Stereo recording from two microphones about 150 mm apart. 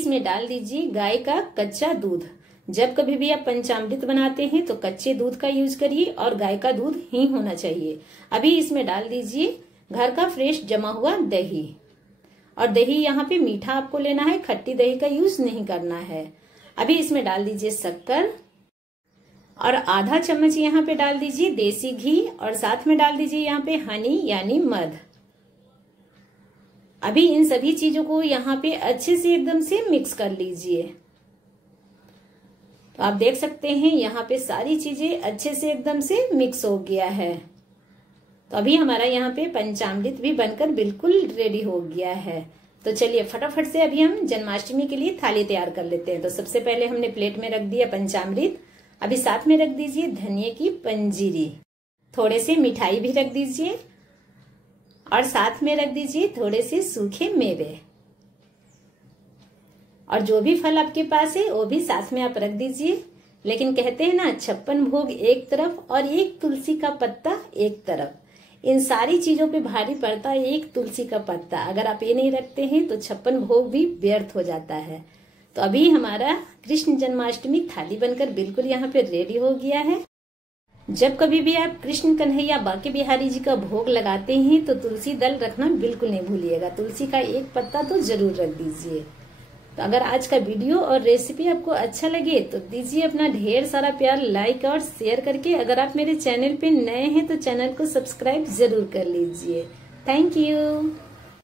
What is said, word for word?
इसमें डाल दीजिए गाय का कच्चा दूध। जब कभी भी आप पंचामृत बनाते हैं तो कच्चे दूध का यूज करिए और गाय का दूध ही होना चाहिए। अभी इसमें डाल दीजिए घर का फ्रेश जमा हुआ दही, और दही यहाँ पे मीठा आपको लेना है, खट्टी दही का यूज नहीं करना है। अभी इसमें डाल दीजिए शक्कर और आधा चम्मच यहाँ पे डाल दीजिए देसी घी और साथ में डाल दीजिए यहाँ पे हनी यानी मध। अभी इन सभी चीजों को यहाँ पे अच्छे से एकदम से मिक्स कर लीजिए। तो आप देख सकते हैं यहाँ पे सारी चीजें अच्छे से एकदम से मिक्स हो गया है। तो अभी हमारा यहाँ पे पंचामृत भी बनकर बिल्कुल रेडी हो गया है। तो चलिए फटाफट से अभी हम जन्माष्टमी के लिए थाली तैयार कर लेते हैं। तो सबसे पहले हमने प्लेट में रख दिया पंचामृत। अभी साथ में रख दीजिए धनिये की पंजीरी, थोड़े से मिठाई भी रख दीजिए और साथ में रख दीजिए थोड़े से सूखे मेवे, और जो भी फल आपके पास है वो भी साथ में आप रख दीजिए। लेकिन कहते हैं ना, छप्पन भोग एक तरफ और एक तुलसी का पत्ता एक तरफ। इन सारी चीजों पे भारी पड़ता है एक तुलसी का पत्ता। अगर आप ये नहीं रखते हैं तो छप्पन भोग भी व्यर्थ हो जाता है। तो अभी हमारा कृष्ण जन्माष्टमी थाली बनकर बिल्कुल यहाँ पे रेडी हो गया है। जब कभी भी आप कृष्ण कन्हैया बांके बिहारी जी का भोग लगाते हैं तो तुलसी दल रखना बिल्कुल नहीं भूलिएगा। तुलसी का एक पत्ता तो जरूर रख दीजिए। तो अगर आज का वीडियो और रेसिपी आपको अच्छा लगे तो दीजिए अपना ढेर सारा प्यार, लाइक और शेयर करके। अगर आप मेरे चैनल पे नए हैं तो चैनल को सब्सक्राइब जरूर कर लीजिए। Thank you.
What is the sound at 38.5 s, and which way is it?
A woman's voice, 10° right (ahead or behind).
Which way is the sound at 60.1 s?
10° right (ahead or behind).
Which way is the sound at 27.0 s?
5° right (ahead or behind).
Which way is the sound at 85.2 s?
10° right (ahead or behind).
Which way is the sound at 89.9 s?
10° right (ahead or behind).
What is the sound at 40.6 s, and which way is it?
A woman's voice, 5° right (ahead or behind).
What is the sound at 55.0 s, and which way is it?
A woman's voice, 10° right (ahead or behind).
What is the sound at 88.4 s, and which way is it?
A woman's voice, 10° right (ahead or behind).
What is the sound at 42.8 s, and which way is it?
A woman's voice, 5° right (ahead or behind).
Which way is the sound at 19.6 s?
5° right (ahead or behind).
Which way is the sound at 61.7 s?
10° right (ahead or behind).